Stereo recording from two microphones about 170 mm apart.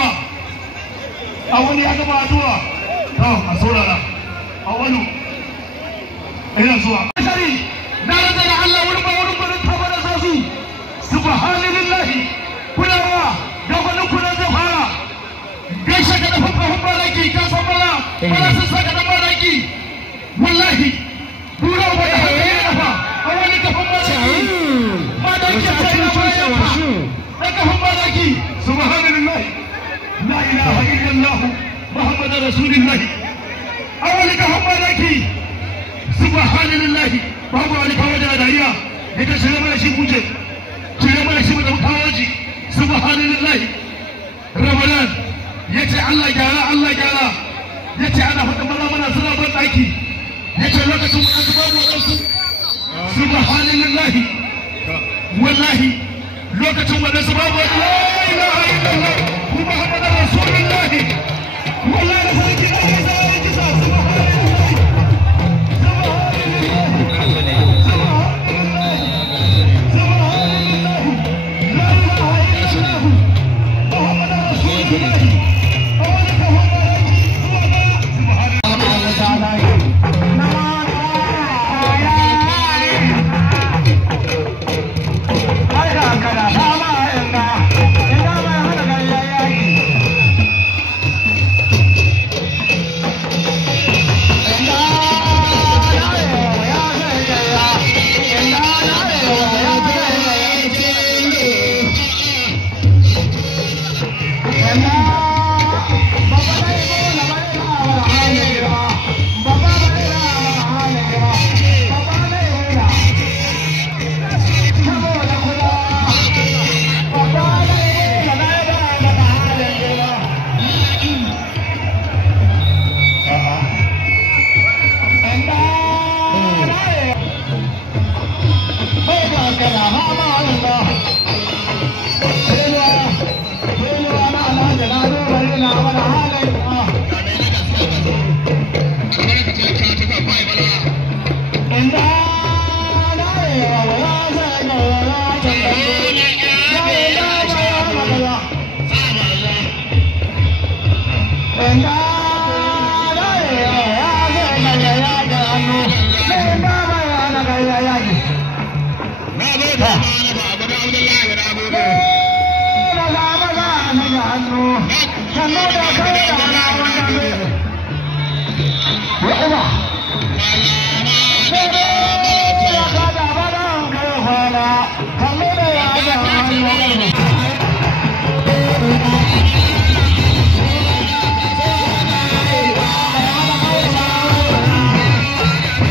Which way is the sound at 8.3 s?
10° left (ahead or behind).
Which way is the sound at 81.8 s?
10° left (ahead or behind).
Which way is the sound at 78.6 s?
10° left (ahead or behind).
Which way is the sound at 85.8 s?
10° left (ahead or behind).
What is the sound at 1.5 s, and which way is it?
A man's voice, 25° left (ahead or behind).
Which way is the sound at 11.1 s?
10° left (ahead or behind).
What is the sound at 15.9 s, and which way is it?
Music, 5° left (ahead or behind).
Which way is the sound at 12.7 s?
5° left (ahead or behind).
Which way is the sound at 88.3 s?
10° left (ahead or behind).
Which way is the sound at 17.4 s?
10° left (ahead or behind).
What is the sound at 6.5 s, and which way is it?
A man's voice, 25° left (ahead or behind).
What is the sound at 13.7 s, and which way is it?
Music, 10° left (ahead or behind).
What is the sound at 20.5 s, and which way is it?
A man's voice, 10° left (ahead or behind).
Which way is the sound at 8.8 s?
5° left (ahead or behind).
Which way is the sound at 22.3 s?
5° left (ahead or behind).